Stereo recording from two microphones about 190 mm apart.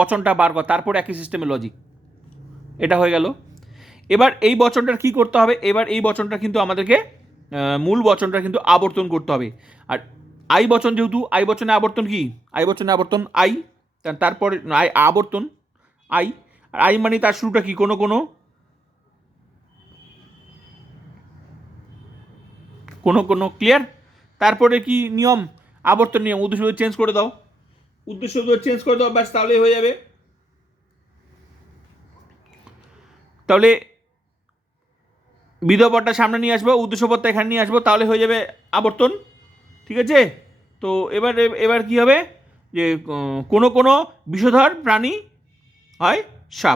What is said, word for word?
বচনটা বার কর, তারপর একই সিস্টেমে লজিক। এটা হয়ে গেল। এবার এই বচনটার কি করতে হবে, এবার এই বচনটা কিন্তু আমাদেরকে মূল বচনটা কিন্তু আবর্তন করতে হবে। আর আই বচন যেহেতু, আই বচনে আবর্তন কি, আই বচনে আবর্তন আই, তারপরে আই আবর্তন আই, আর আই মানে তার শুরুটা কি, কোনো কোনো কোনো কোনো ক্লিয়ার। তারপরে কি নিয়ম, আবর্তন নিয়ম, উদ্দেশ্য চেঞ্জ করে দাও, উদ্দেশ্য চেঞ্জ করে দাও, ব্যাস তাহলেই হয়ে যাবে। তাহলে বিধপদটা সামনে নিয়ে আসবো, উদ্দেশ্যপদটা এখানে নিয়ে আসবো, তাহলে হয়ে যাবে আবর্তন। ঠিক আছে, তো এবার এবার কি হবে যে কোনো কোনো বিষধর প্রাণী হয় সাপ।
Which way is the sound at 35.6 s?
Centre (ahead or behind).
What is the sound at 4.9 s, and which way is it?
Speech, 10° right (ahead or behind).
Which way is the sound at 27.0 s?
10° left (ahead or behind).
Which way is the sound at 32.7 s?
5° right (ahead or behind).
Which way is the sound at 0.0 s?
5° right (ahead or behind).